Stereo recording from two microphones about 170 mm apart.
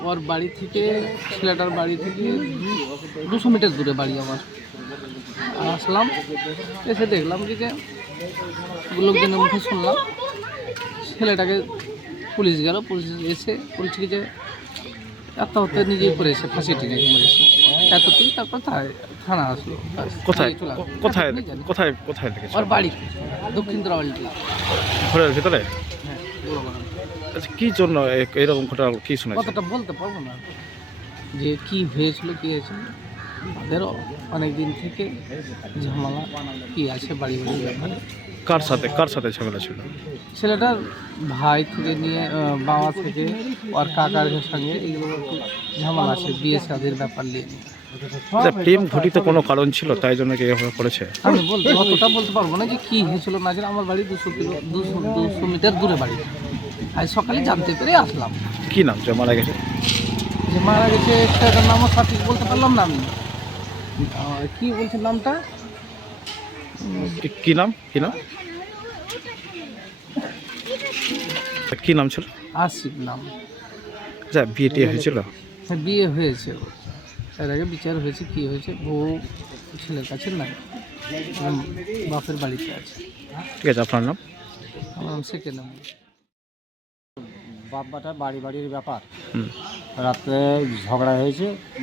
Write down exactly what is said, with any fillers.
ওর বাড়ি থেকে ছেলেটার বাড়ি থেকে দুশো মিটার দূরে বাড়ি আমার। আসলাম, এসে দেখলাম যে লোকজনের মুখে শুনলাম ছেলেটাকে পুলিশ গেল, পুলিশ এসে বলছে যে আত্মহত্যা নিজেই করেছে, ফাঁসি টেনে মরেছে এতদিন। তারপর থানা আসলো। কোথায় কোথায় কোথায় কোথায় ওর বাড়ি? দক্ষিণ দ্রাওয়ালি ঘরের ভিতরে। হ্যাঁ। আচ্ছা, কী জন্য এরকম ঘটনা কী শোনা? কতটা বলতে পারবো না যে কী হয়েছিল কী হয়েছিল। তাদেরও অনেক দিন থেকে ঝামেলা কী আছে বাড়ি বাড়ি ব্যাপারে। কার সাথে কার সাথে ঝামেলা ছিল? ছেলেটার ভাই থেকে নিয়ে বাবা থেকে আর কাকার সঙ্গে এইগুলো একটু ঝামেলা আছে, বিয়ে শাদির ব্যাপার নিয়ে। প্রেম ঘটিত কোনো কারণ ছিল তাই জন্য কি এভাবে করেছে? আমি বলতে অতটা বলতে পারবো না যে কী হয়েছিল না জানি। আমার বাড়ি দুশো কিলো দুশো দুশো মিটার দূরে বাড়ি। আজ সকালে জানতে পেরে আসলাম। কী নাম যে মারা গেছে? যে মারা গেছে সেটার নামও সঠিক বলতে পারলাম না আমি। কী বলছে নামটা? কী নাম কী নাম কী নাম ছিল? আসিফ নাম। যা বিয়ে টিয়ে হয়েছিল? হ্যাঁ, বিয়ে হয়েছে। এর আগে বিচার হয়েছে, কী হয়েছে বউ ছেলের কাছে নাই, বাপের বাড়িতে আছে। ঠিক আছে, আপনার নাম? আমার নাম শেখের নাম। বাপ বাটা বাড়ি বাড়ির ব্যাপার, রাত্রে ঝগড়া হয়েছে।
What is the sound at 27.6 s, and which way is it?
Speech, centre (ahead or behind).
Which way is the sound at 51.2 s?
25° left (ahead or behind).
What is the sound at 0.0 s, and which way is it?
Speech, 30° left (ahead or behind).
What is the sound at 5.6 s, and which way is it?
Speech, 30° left (ahead or behind).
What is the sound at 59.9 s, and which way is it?
Vehicle, 50° left (ahead or behind).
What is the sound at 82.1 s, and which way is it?
Speech, 20° left (ahead or behind).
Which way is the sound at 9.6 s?
30° left (ahead or behind).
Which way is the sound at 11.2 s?
30° left (ahead or behind).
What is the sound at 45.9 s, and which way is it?
Speech, 25° left (ahead or behind).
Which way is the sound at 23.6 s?
30° left (ahead or behind).